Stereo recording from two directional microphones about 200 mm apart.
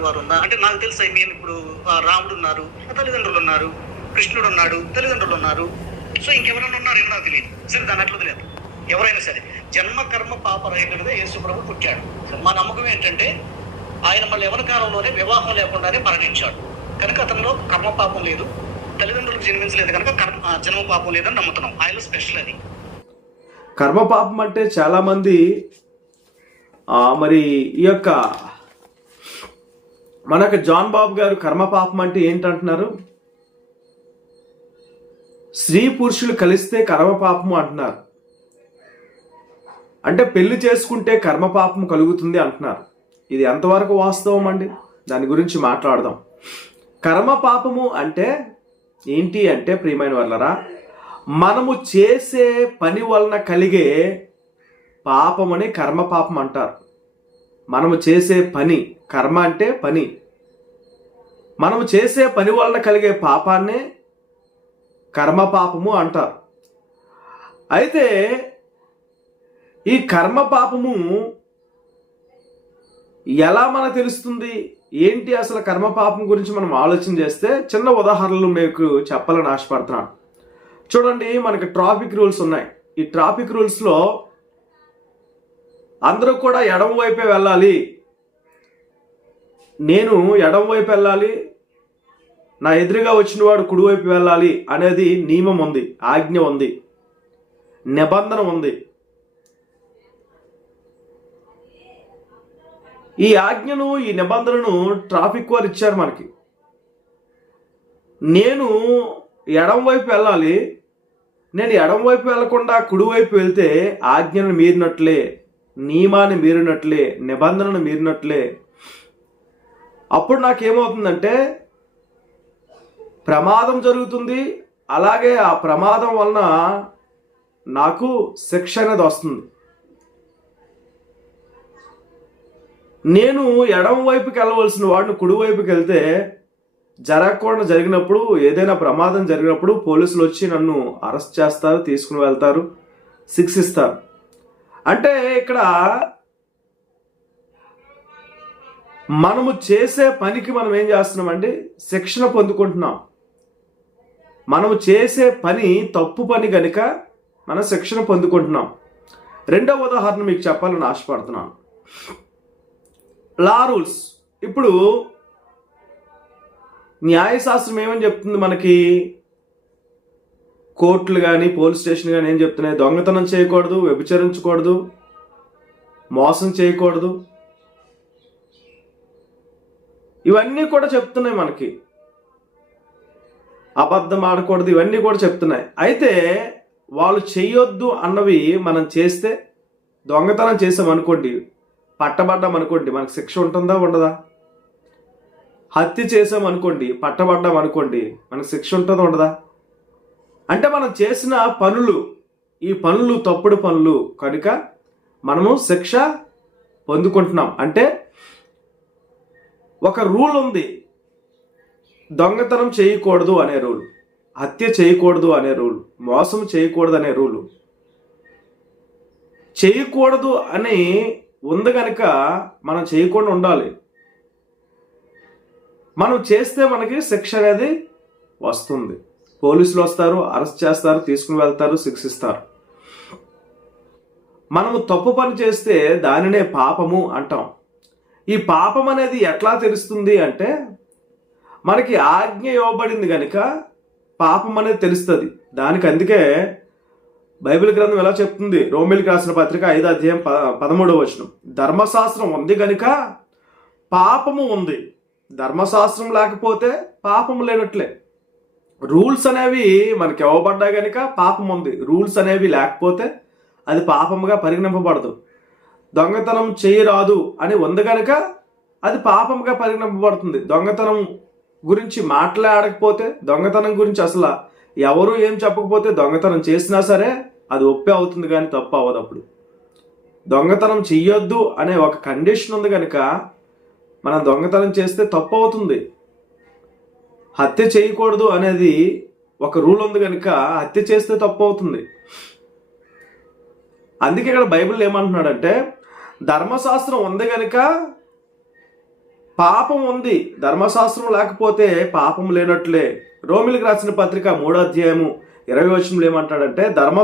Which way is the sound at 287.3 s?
5° right (ahead or behind).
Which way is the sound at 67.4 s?
5° right (ahead or behind).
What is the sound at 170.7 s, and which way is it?
Speech, 5° right (ahead or behind).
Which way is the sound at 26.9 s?
5° right (ahead or behind).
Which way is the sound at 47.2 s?
5° right (ahead or behind).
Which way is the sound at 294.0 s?
5° right (ahead or behind).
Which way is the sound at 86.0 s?
5° right (ahead or behind).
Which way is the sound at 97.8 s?
5° right (ahead or behind).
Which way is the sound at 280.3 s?
5° right (ahead or behind).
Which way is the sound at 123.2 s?
5° right (ahead or behind).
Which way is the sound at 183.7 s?
5° right (ahead or behind).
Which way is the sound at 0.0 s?
40° right (ahead or behind).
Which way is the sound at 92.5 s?
5° right (ahead or behind).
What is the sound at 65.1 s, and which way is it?
Speech, 5° right (ahead or behind).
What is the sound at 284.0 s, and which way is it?
Speech, 5° right (ahead or behind).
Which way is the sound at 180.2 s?
5° right (ahead or behind).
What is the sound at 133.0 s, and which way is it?
Speech, 5° right (ahead or behind).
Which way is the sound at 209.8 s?
5° right (ahead or behind).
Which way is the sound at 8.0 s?
35° right (ahead or behind).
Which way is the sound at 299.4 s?
5° right (ahead or behind).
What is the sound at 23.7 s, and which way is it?
Speech, 5° right (ahead or behind).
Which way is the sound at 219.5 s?
5° right (ahead or behind).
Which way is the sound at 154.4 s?
5° right (ahead or behind).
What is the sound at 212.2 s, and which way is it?
Speech, 5° right (ahead or behind).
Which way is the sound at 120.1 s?
5° right (ahead or behind).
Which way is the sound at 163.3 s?
5° right (ahead or behind).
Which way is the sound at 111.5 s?
5° right (ahead or behind).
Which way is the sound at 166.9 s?
5° right (ahead or behind).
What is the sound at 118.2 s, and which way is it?
Speech, 5° right (ahead or behind).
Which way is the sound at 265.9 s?
5° right (ahead or behind).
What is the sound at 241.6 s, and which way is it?
A man's voice, 5° right (ahead or behind).